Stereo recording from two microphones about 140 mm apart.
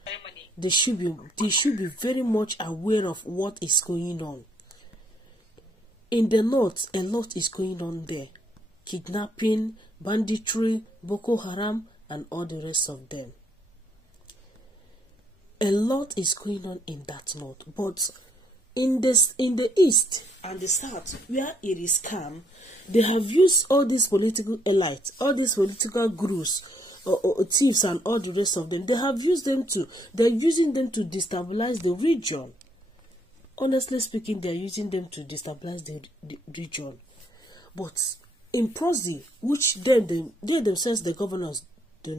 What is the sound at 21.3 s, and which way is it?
Speech, 65° left (ahead or behind).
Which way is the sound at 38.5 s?
25° left (ahead or behind).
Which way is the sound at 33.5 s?
35° left (ahead or behind).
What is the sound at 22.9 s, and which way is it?
A woman's voice, 45° left (ahead or behind).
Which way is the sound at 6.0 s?
35° left (ahead or behind).